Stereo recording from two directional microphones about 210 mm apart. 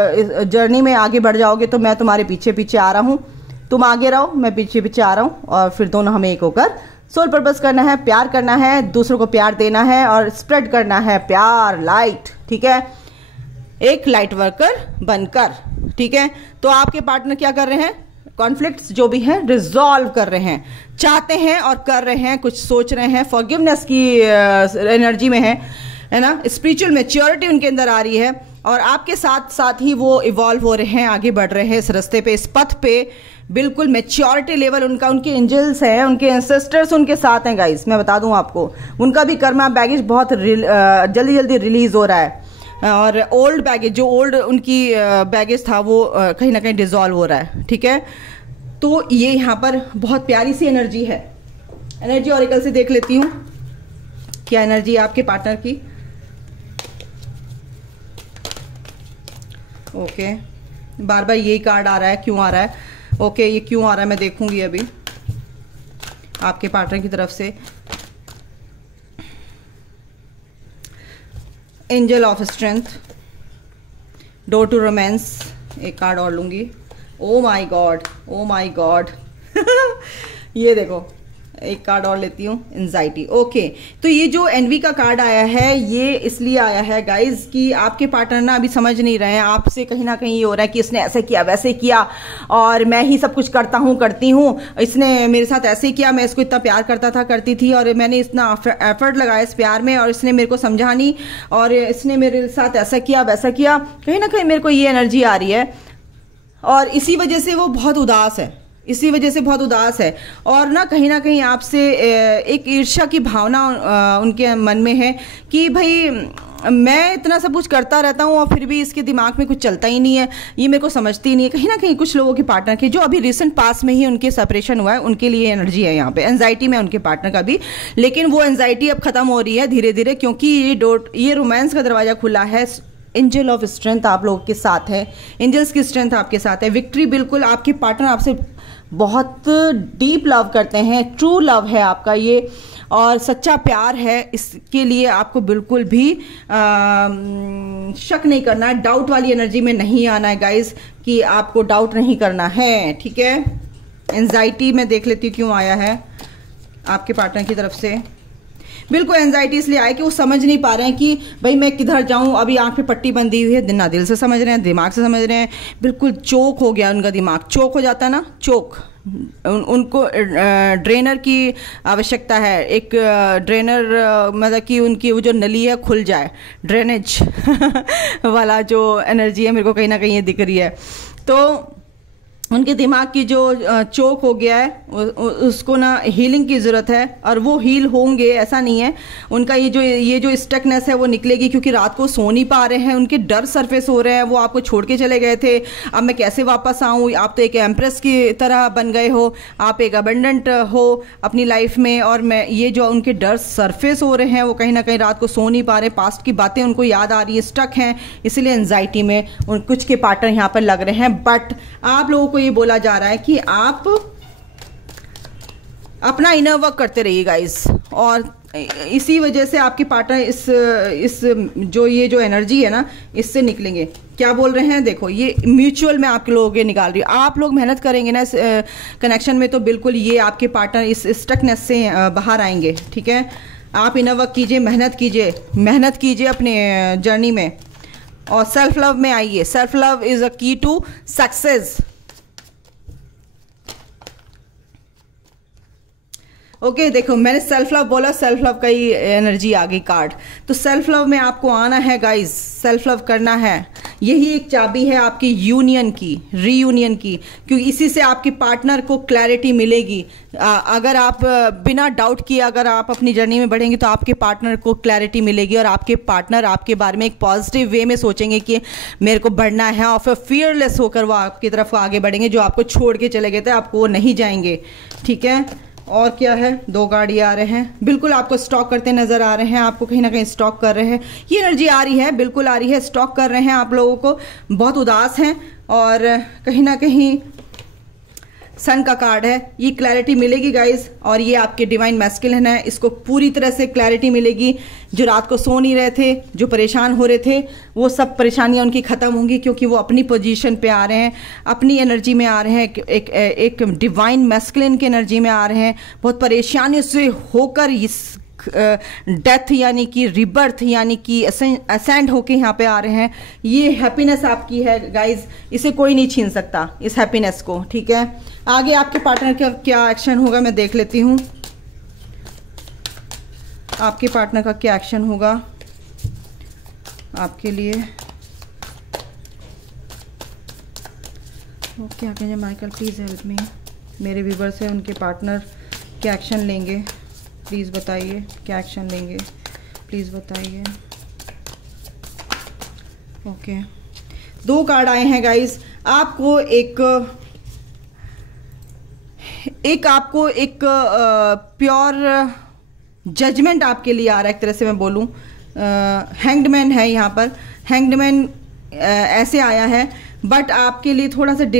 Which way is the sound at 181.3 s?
55° right (ahead or behind).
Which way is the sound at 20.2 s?
25° right (ahead or behind).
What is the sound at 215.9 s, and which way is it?
Speech, 50° right (ahead or behind).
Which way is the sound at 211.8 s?
40° right (ahead or behind).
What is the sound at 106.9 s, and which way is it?
Speech, 25° right (ahead or behind).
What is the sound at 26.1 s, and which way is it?
Speech, 40° right (ahead or behind).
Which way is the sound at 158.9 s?
50° right (ahead or behind).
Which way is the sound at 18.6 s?
10° right (ahead or behind).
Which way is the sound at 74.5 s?
50° right (ahead or behind).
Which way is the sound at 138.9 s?
15° right (ahead or behind).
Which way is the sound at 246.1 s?
50° right (ahead or behind).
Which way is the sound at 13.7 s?
30° right (ahead or behind).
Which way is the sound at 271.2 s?
50° right (ahead or behind).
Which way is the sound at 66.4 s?
50° right (ahead or behind).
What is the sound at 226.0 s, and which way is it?
Speech, 45° right (ahead or behind).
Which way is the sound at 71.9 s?
50° right (ahead or behind).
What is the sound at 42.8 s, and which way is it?
Speech, 35° right (ahead or behind).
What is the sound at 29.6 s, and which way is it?
Speech, 25° right (ahead or behind).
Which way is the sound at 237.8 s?
50° right (ahead or behind).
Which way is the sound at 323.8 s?
55° right (ahead or behind).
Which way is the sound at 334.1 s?
55° right (ahead or behind).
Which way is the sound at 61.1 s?
50° right (ahead or behind).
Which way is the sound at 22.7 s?
35° right (ahead or behind).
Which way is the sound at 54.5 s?
50° right (ahead or behind).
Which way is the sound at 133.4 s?
30° right (ahead or behind).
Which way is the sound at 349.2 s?
40° right (ahead or behind).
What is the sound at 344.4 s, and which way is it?
A woman's voice, 40° right (ahead or behind).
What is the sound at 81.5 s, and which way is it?
A woman's voice, 30° right (ahead or behind).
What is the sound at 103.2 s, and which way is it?
Speech, 15° right (ahead or behind).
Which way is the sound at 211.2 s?
20° right (ahead or behind).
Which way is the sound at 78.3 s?
55° right (ahead or behind).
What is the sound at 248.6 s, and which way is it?
Speech, 35° right (ahead or behind).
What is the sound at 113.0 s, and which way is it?
Speech, 50° right (ahead or behind).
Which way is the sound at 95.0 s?
20° right (ahead or behind).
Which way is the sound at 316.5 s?
5° left (ahead or behind).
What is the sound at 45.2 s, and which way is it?
A woman's voice, 40° right (ahead or behind).